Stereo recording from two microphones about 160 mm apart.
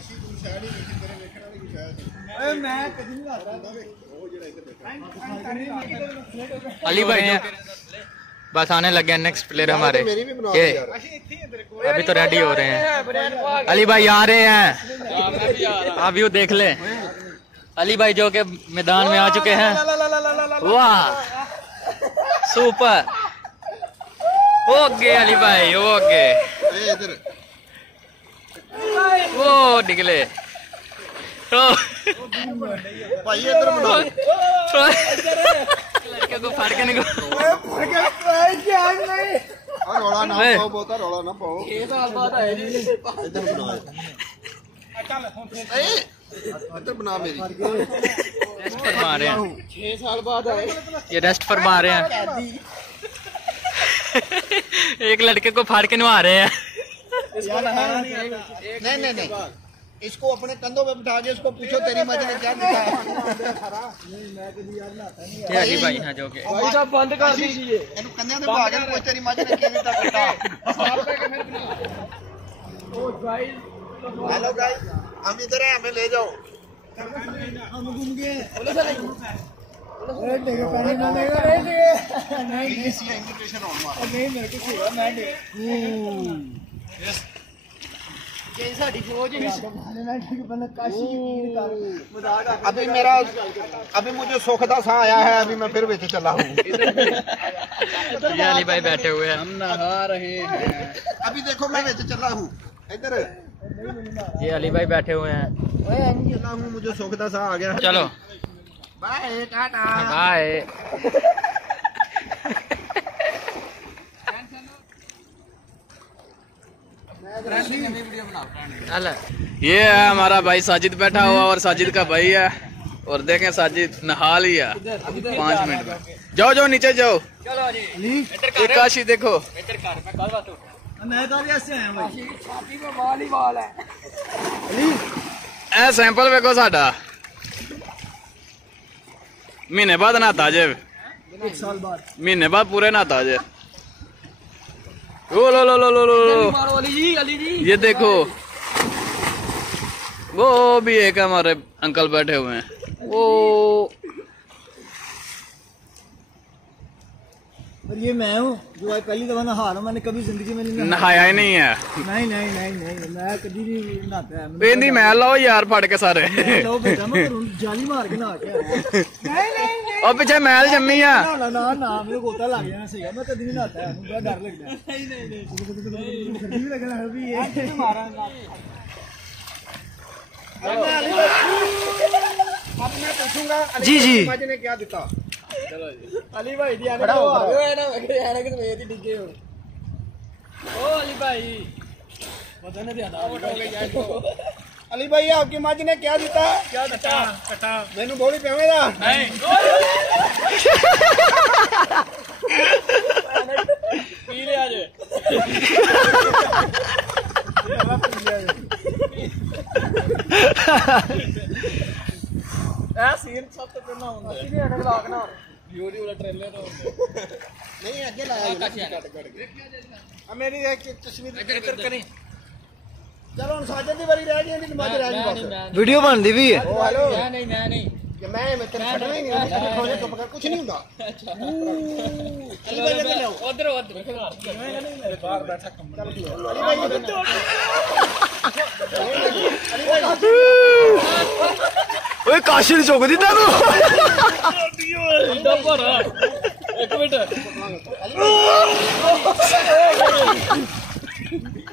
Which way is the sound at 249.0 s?
15° right (ahead or behind).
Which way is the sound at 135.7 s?
5° right (ahead or behind).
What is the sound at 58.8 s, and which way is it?
A man's voice, 90° right.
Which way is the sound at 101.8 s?
20° left (ahead or behind).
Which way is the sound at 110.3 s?
5° right (ahead or behind).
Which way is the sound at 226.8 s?
20° right (ahead or behind).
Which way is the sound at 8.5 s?
5° right (ahead or behind).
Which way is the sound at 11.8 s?
5° right (ahead or behind).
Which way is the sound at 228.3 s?
15° right (ahead or behind).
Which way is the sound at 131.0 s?
55° left (ahead or behind).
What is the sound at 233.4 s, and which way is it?
Speech, 5° right (ahead or behind).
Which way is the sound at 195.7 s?
5° left (ahead or behind).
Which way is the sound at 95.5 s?
10° right (ahead or behind).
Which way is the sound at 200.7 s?
5° left (ahead or behind).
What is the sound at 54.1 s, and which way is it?
Speech, centre (ahead or behind).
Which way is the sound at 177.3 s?
30° right (ahead or behind).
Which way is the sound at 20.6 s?
20° left (ahead or behind).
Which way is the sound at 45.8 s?
45° right (ahead or behind).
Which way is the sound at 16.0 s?
10° left (ahead or behind).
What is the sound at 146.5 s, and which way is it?
A man's voice, 60° right (ahead or behind).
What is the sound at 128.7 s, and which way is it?
Speech, centre (ahead or behind).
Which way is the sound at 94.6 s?
30° right (ahead or behind).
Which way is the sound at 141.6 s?
15° right (ahead or behind).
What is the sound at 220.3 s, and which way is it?
A man's voice, 50° right (ahead or behind).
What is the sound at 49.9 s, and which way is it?
Speech, 40° left (ahead or behind).